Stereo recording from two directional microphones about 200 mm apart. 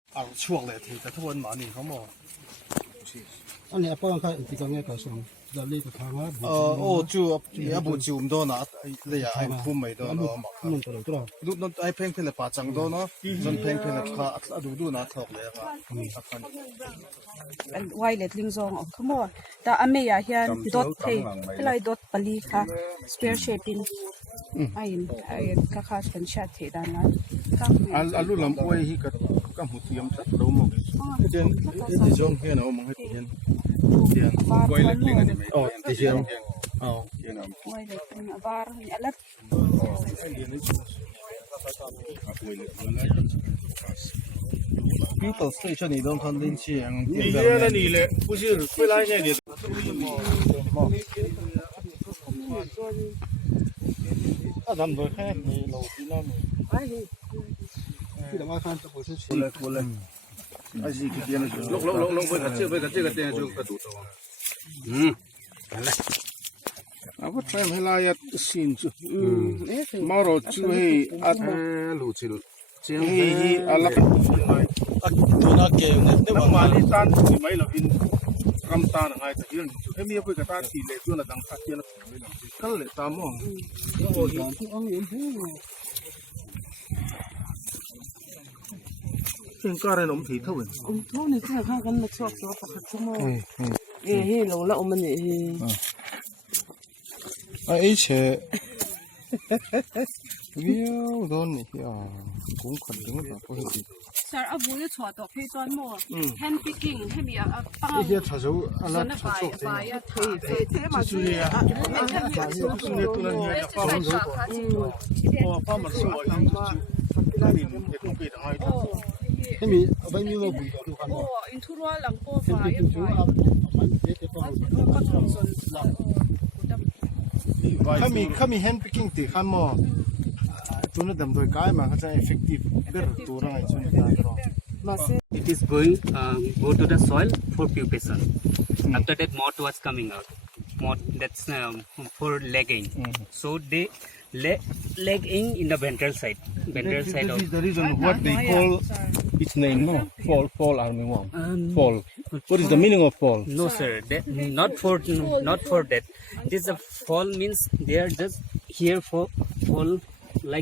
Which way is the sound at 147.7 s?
45° left (ahead or behind).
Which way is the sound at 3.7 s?
35° right (ahead or behind).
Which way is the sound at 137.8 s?
5° right (ahead or behind).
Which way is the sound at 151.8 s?
60° left (ahead or behind).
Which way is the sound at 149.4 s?
60° left (ahead or behind).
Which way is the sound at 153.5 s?
15° left (ahead or behind).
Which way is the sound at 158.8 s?
Centre (ahead or behind).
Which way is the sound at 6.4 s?
15° right (ahead or behind).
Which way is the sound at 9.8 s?
15° right (ahead or behind).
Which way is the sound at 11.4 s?
10° right (ahead or behind).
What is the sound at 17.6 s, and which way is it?
Speech, centre (ahead or behind).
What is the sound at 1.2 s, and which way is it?
Speech, 10° right (ahead or behind).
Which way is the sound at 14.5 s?
15° right (ahead or behind).